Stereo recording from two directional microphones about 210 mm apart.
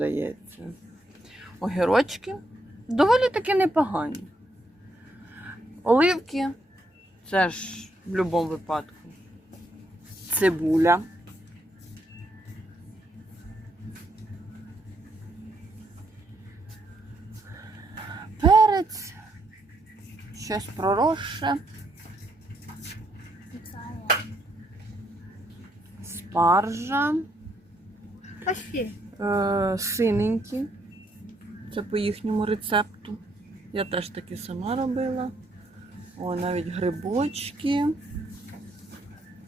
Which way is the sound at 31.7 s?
25° right (ahead or behind).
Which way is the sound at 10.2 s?
5° right (ahead or behind).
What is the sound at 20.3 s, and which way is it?
Speech, 15° right (ahead or behind).